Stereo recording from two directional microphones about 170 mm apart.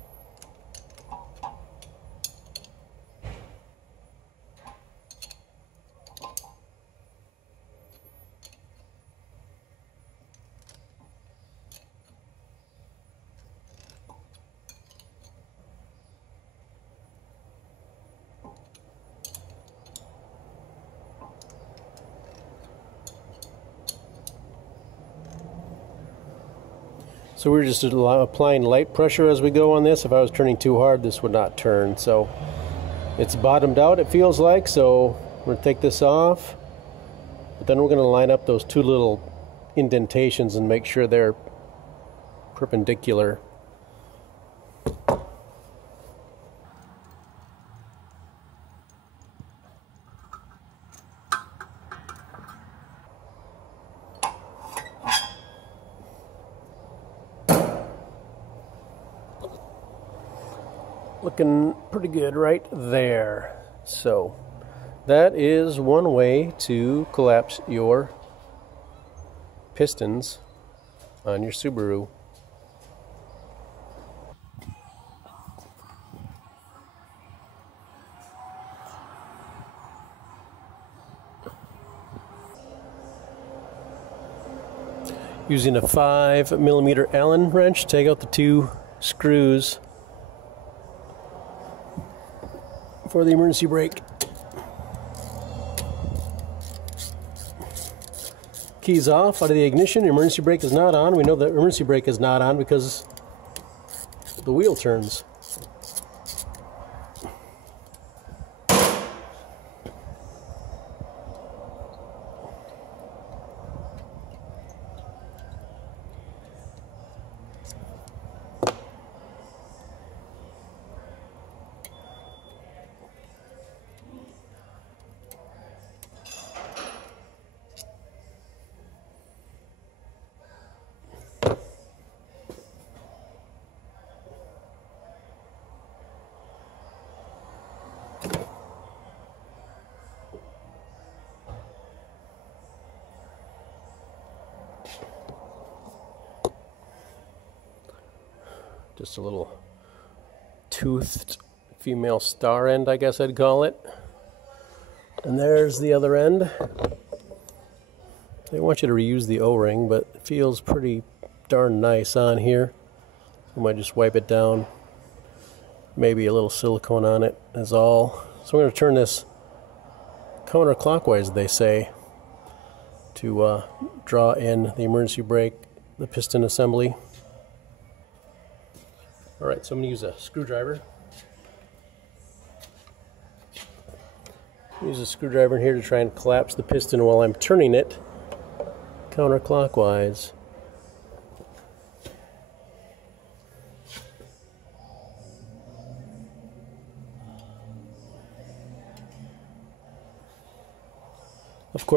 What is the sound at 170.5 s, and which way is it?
Speech, 45° right (ahead or behind).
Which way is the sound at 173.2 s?
50° right (ahead or behind).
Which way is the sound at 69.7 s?
Centre (ahead or behind).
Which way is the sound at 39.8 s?
25° right (ahead or behind).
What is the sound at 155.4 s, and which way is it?
Speech, 20° left (ahead or behind).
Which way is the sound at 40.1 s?
35° right (ahead or behind).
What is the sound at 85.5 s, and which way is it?
Speech, 55° right (ahead or behind).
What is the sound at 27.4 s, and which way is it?
Speech, 40° right (ahead or behind).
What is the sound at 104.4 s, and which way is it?
Speech, 70° right (ahead or behind).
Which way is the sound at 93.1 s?
70° right (ahead or behind).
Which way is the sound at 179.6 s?
40° right (ahead or behind).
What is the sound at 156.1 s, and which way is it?
Speech, 5° right (ahead or behind).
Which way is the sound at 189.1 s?
15° right (ahead or behind).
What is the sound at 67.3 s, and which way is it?
Speech, centre (ahead or behind).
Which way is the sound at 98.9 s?
65° right (ahead or behind).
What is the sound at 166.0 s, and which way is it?
Speech, 50° right (ahead or behind).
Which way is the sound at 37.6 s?
40° right (ahead or behind).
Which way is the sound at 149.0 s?
5° right (ahead or behind).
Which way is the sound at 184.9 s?
10° right (ahead or behind).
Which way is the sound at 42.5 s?
45° right (ahead or behind).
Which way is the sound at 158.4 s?
45° right (ahead or behind).